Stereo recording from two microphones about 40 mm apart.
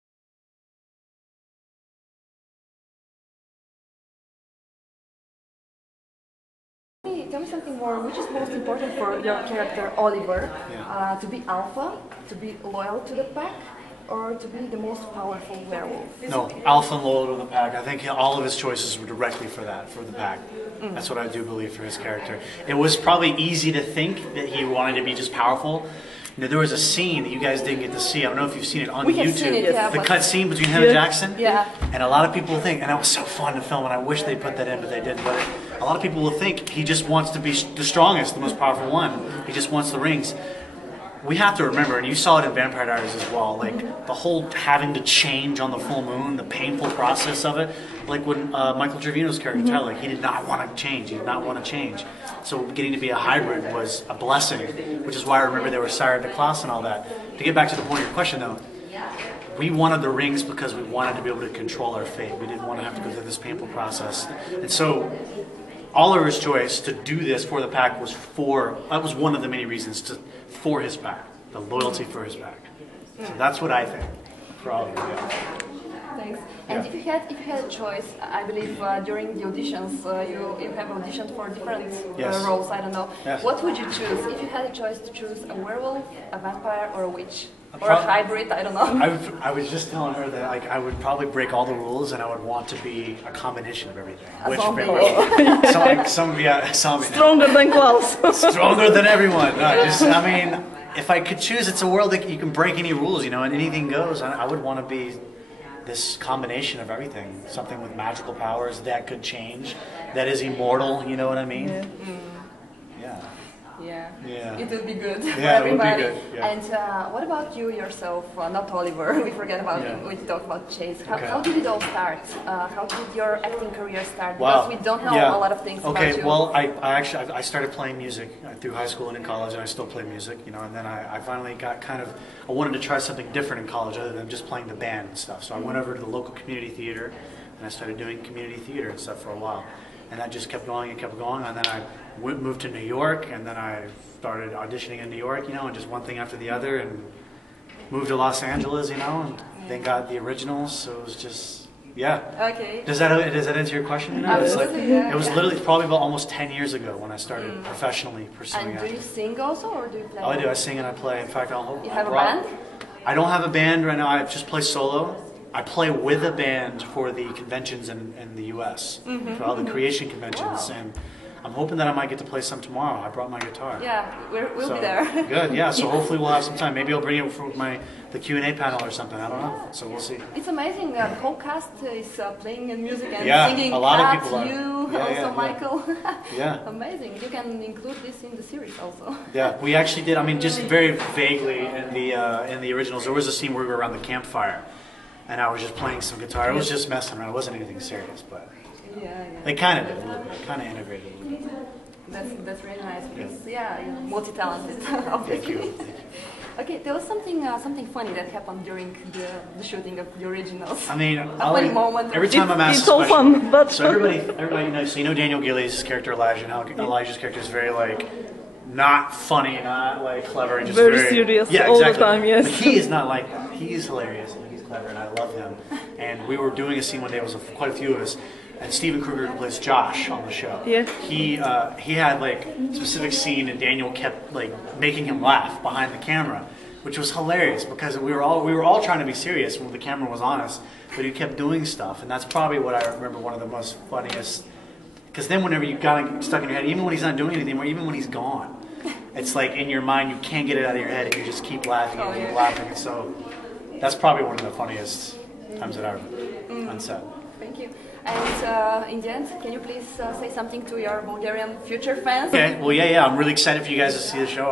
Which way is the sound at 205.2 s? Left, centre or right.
Centre.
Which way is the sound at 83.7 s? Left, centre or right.
Right.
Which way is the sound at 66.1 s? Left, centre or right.
Centre.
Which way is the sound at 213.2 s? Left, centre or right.
Left.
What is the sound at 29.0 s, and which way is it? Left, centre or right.
Speech, right.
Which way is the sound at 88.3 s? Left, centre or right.
Right.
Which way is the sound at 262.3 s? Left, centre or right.
Centre.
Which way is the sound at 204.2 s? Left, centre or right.
Right.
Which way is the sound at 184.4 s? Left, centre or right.
Right.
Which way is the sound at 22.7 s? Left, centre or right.
Centre.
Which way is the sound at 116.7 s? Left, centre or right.
Right.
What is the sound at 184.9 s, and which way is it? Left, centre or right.
A man's voice, centre.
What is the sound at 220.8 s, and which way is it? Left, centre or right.
A man's voice, left.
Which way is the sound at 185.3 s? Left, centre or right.
Right.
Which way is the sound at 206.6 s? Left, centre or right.
Right.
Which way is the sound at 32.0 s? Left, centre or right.
Centre.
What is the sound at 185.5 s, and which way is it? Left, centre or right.
A woman's voice, right.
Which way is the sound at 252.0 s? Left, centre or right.
Right.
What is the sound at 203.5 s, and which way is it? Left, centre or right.
Speech, right.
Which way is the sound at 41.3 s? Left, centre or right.
Centre.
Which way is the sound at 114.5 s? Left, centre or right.
Right.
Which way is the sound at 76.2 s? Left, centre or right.
Right.